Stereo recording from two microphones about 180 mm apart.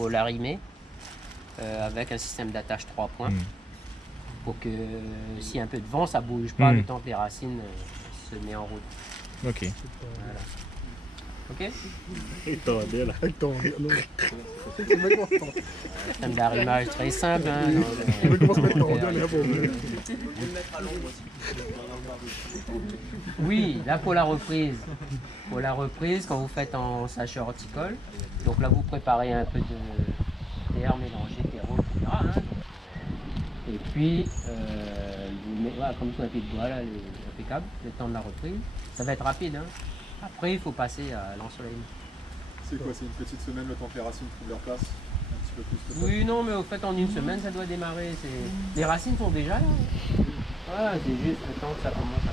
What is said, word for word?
faut l'arrimer euh, avec un système d'attache trois points mmh. pour que euh, s'il y a un peu de vent, ça ne bouge pas mmh. le temps que les racines euh, se mettent en route. Ok. Voilà. Ok. Un système d'arrimage très simple. Hein, donc, euh, oui, là pour la reprise. Pour la reprise, quand vous faites en sachet horticole, donc là vous préparez un peu de terre mélangé, terreau, et cetera. Hein, donc, et puis, euh, vous mettez, voilà, comme tout un pied de bois, là, les impeccables, le temps de la reprise. Ça va être rapide. Hein. Après, il faut passer à l'ensoleillement. C'est quoi? C'est une petite semaine le temps que les racines trouvent leur place? Un petit peu plus que oui, non, mais au fait, en une semaine, ça doit démarrer. Les racines sont déjà là. Voilà, c'est juste le temps que ça commence à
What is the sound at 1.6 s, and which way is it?
Speech, centre (ahead or behind).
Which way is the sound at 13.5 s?
35° left (ahead or behind).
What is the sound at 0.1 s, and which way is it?
Speech, centre (ahead or behind).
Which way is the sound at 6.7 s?
10° left (ahead or behind).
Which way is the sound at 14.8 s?
30° left (ahead or behind).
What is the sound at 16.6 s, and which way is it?
Speech, centre (ahead or behind).